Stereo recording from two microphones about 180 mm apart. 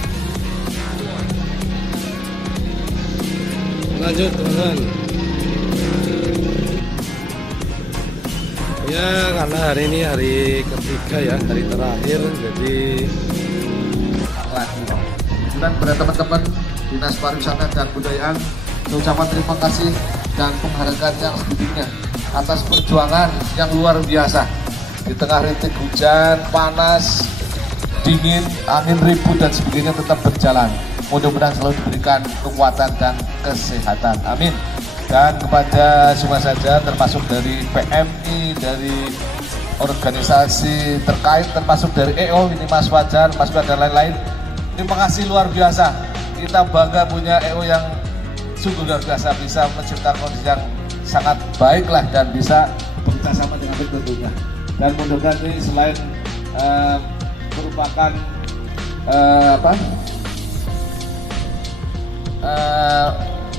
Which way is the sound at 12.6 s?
20° right (ahead or behind).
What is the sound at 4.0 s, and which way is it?
Speech, centre (ahead or behind).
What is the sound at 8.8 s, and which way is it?
Speech, centre (ahead or behind).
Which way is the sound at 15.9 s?
Centre (ahead or behind).